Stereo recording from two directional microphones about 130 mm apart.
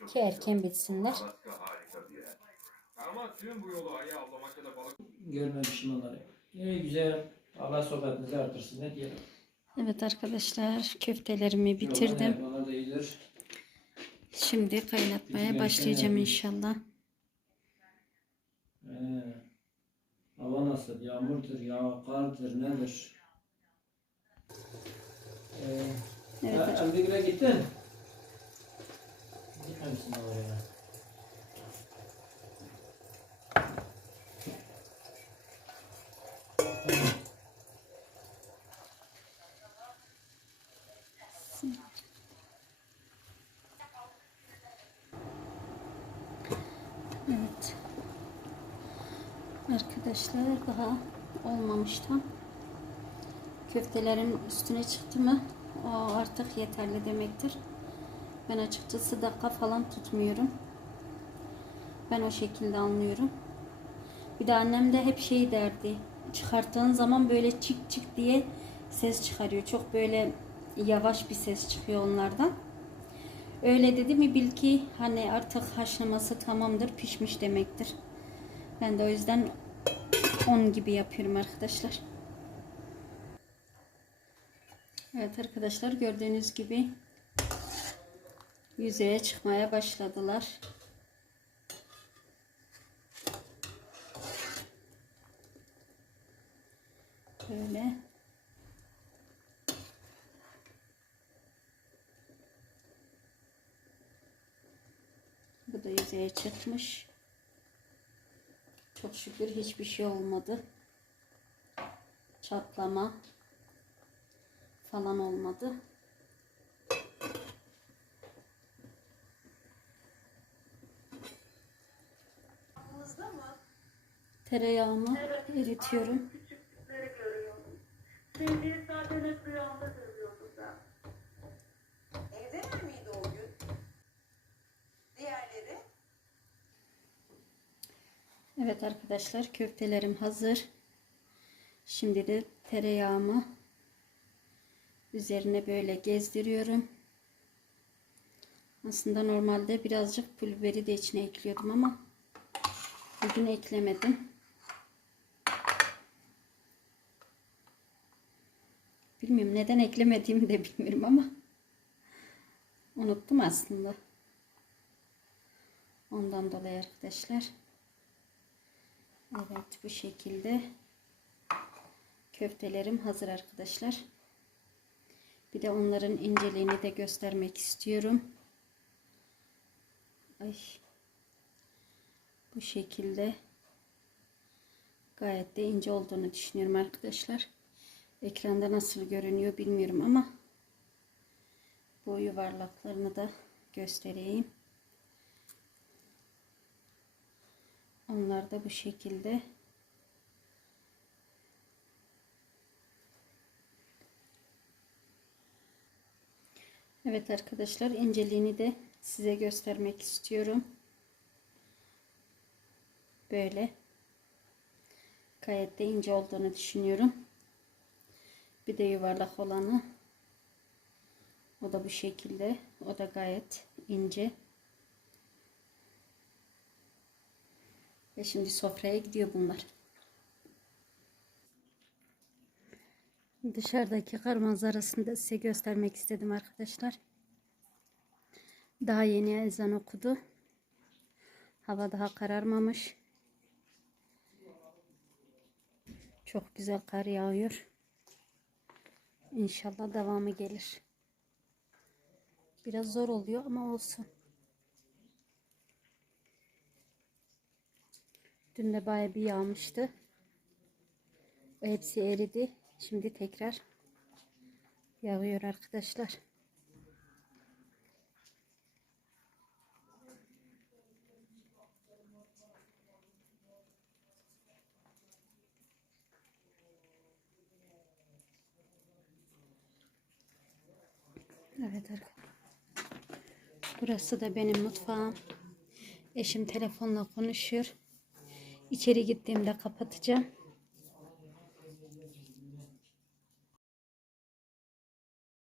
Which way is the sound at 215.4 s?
85° left.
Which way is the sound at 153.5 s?
65° left (ahead or behind).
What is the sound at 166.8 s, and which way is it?
A woman's voice, 85° left.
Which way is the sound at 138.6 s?
55° left (ahead or behind).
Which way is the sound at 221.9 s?
75° left (ahead or behind).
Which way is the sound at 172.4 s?
75° left (ahead or behind).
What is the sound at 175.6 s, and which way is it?
A woman's voice, 75° left (ahead or behind).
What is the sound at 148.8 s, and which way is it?
Speech, 90° left.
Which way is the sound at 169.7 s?
85° left.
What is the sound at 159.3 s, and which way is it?
Speech, 70° left (ahead or behind).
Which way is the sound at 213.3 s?
90° left.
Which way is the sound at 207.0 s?
90° left.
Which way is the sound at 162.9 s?
90° left.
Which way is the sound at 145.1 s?
90° left.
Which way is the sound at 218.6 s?
65° left (ahead or behind).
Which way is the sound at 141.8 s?
85° left.